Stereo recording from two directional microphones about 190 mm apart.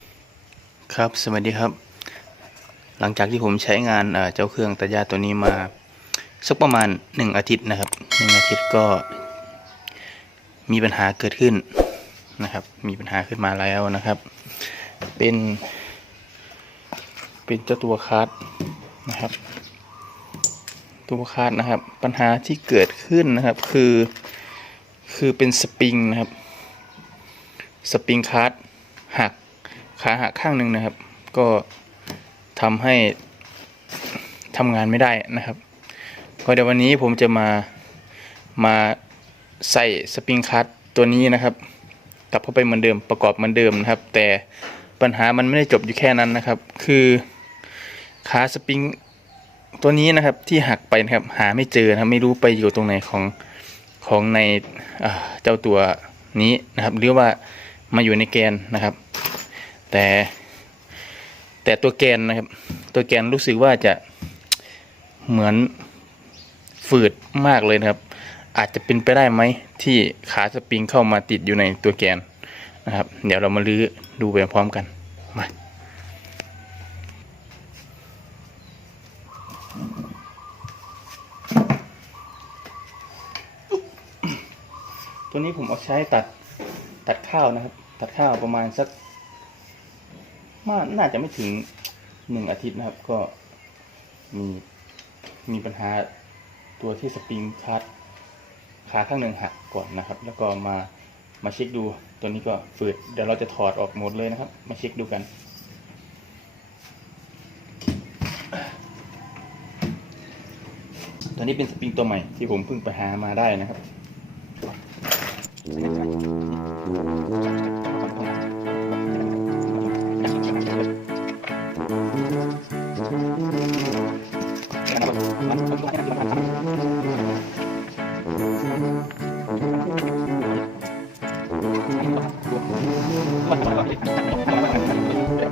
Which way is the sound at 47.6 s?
Centre (ahead or behind).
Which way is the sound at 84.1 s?
45° right (ahead or behind).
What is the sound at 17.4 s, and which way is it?
Speech, 10° right (ahead or behind).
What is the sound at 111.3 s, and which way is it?
Speech, 35° right (ahead or behind).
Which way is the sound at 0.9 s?
Centre (ahead or behind).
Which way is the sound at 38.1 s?
Centre (ahead or behind).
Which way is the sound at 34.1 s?
Centre (ahead or behind).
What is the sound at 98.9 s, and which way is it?
Speech, 40° right (ahead or behind).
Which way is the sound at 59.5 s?
Centre (ahead or behind).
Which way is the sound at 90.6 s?
40° right (ahead or behind).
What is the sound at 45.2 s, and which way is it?
Speech, centre (ahead or behind).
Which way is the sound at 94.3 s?
40° right (ahead or behind).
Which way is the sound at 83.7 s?
20° right (ahead or behind).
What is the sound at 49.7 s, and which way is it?
Speech, centre (ahead or behind).